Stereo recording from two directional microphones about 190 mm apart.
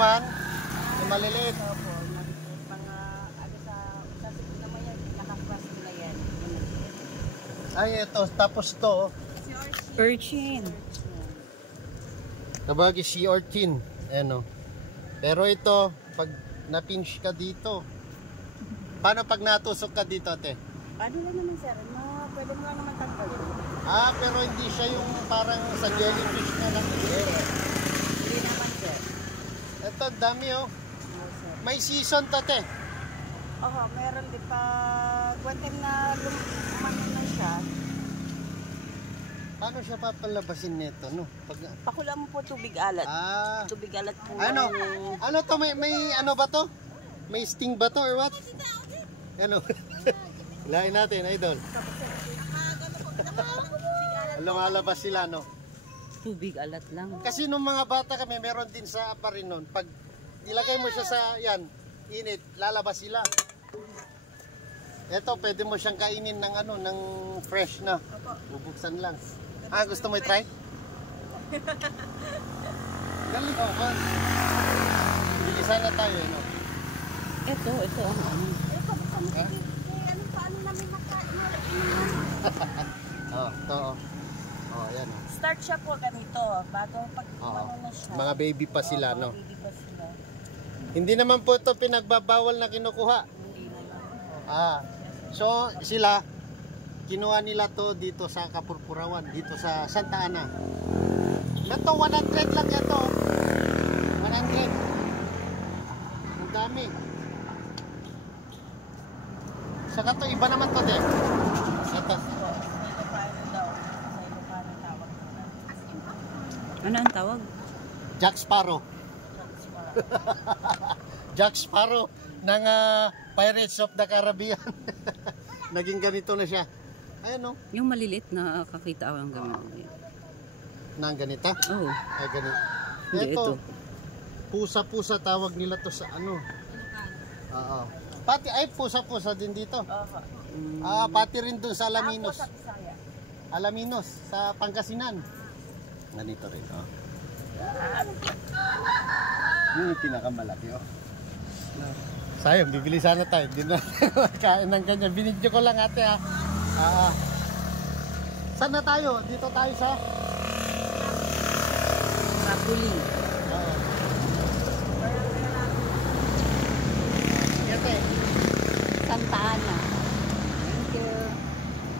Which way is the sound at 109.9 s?
20° right (ahead or behind).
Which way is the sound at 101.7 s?
10° right (ahead or behind).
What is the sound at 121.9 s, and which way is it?
Speech, 60° right (ahead or behind).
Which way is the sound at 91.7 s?
40° right (ahead or behind).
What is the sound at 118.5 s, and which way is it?
Speech, 30° right (ahead or behind).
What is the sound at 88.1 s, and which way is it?
A man's voice, 30° right (ahead or behind).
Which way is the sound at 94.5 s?
25° right (ahead or behind).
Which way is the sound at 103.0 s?
10° left (ahead or behind).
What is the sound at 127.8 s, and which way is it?
Speech, 45° right (ahead or behind).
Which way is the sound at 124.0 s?
45° right (ahead or behind).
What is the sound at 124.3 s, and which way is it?
Speech, 20° right (ahead or behind).